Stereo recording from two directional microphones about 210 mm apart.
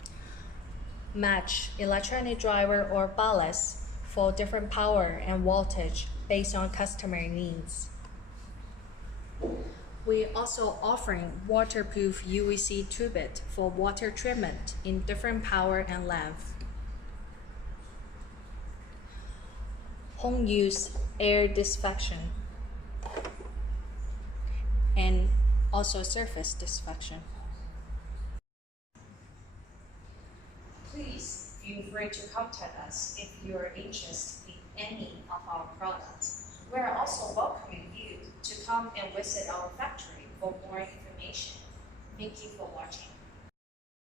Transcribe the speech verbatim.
Match electronic driver or ballast for different power and voltage based on customer needs. We also offering waterproof U V C tubing for water treatment in different power and length. Home use air disinfection and also surface disinfection. Please feel free to contact us if you are interested in any of our products. We are also welcoming you to come and visit our factory for more information. Thank you for watching.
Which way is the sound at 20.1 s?
30° left (ahead or behind).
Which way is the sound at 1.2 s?
40° left (ahead or behind).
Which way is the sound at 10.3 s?
60° left (ahead or behind).